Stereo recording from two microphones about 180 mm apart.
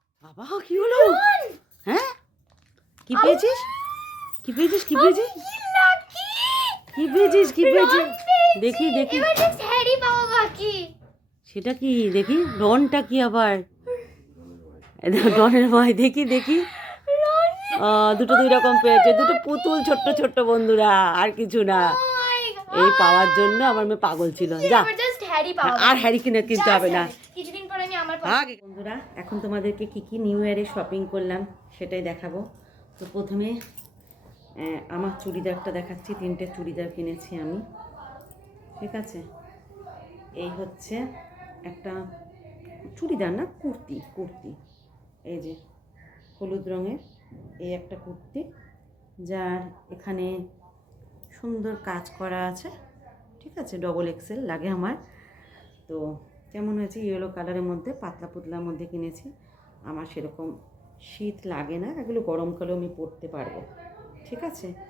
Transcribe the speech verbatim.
বাবা কি হলো? হ্যাঁ কি পেয়েছিস? কি পেয়েছিস? কি পেয়েছিস? কি পেয়েছিস? কি পেয়েছিস? দেখি দেখি সেটা কি দেখি। রনটা কি আবার? রনের ভাই দেখি দেখি। দুটো দুই রকম পেয়েছে, দুটো পুতুল ছোট্ট ছোট্ট বন্ধুরা, আর কিছু না। এই পাওয়ার জন্য আমার মেয়ে পাগল ছিল। যা আর হ্যারি কিনে কিনতে হবে না। বন্ধুরা এখন তোমাদেরকে কি কি নিউ ইয়ারে শপিং করলাম সেটাই দেখাবো। তো প্রথমে আমার চুড়িদারটা দেখাচ্ছি। তিনটে চুড়িদার কিনেছি আমি, ঠিক আছে। এই হচ্ছে একটা চুড়িদার না, কুর্তি কুর্তি এই যে হলুদ রঙের এই একটা কুর্তি, যার এখানে সুন্দর কাজ করা আছে, ঠিক আছে। ডবল এক্সেল লাগে আমার। তো কেমন হয়েছে? ইয়েলো কালারের মধ্যে, পাতলা পুতলার মধ্যে কিনেছি। আমার সেরকম শীত লাগে না, এগুলো গরমকালেও আমি পরতে পারবো, ঠিক আছে।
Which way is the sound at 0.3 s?
5° left (ahead or behind).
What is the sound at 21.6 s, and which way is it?
A child's voice, 10° left (ahead or behind).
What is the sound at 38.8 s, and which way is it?
Speech, centre (ahead or behind).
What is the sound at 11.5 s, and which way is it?
Speech, 5° left (ahead or behind).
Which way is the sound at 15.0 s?
10° left (ahead or behind).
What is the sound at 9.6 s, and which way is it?
Child singing, 5° left (ahead or behind).